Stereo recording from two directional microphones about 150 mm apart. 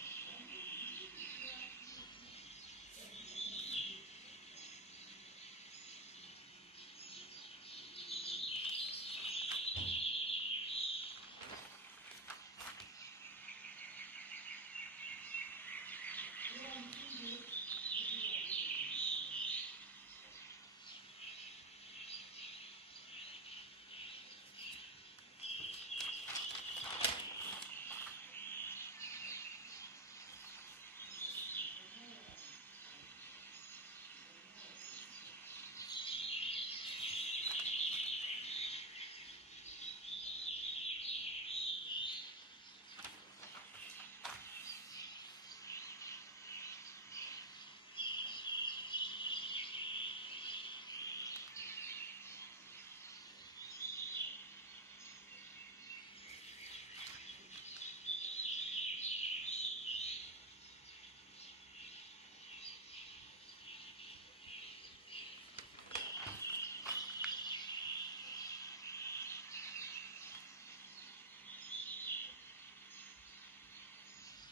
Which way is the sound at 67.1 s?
30° left (ahead or behind).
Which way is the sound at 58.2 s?
45° left (ahead or behind).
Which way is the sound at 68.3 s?
20° left (ahead or behind).